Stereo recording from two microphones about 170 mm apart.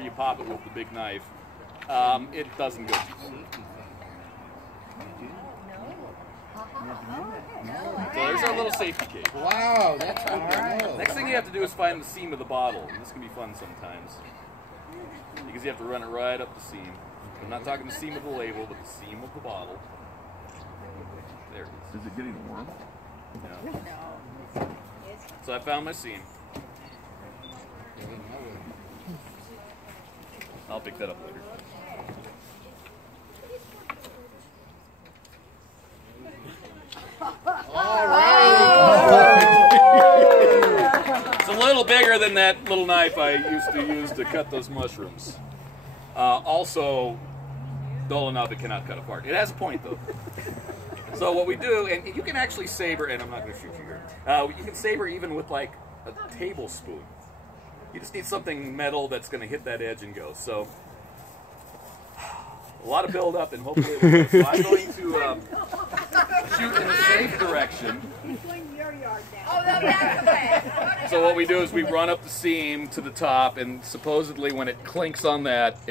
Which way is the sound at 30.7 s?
15° right (ahead or behind).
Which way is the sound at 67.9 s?
60° left (ahead or behind).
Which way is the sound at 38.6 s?
45° right (ahead or behind).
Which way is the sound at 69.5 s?
60° left (ahead or behind).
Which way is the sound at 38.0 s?
20° right (ahead or behind).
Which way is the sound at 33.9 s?
Centre (ahead or behind).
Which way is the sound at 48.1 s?
20° right (ahead or behind).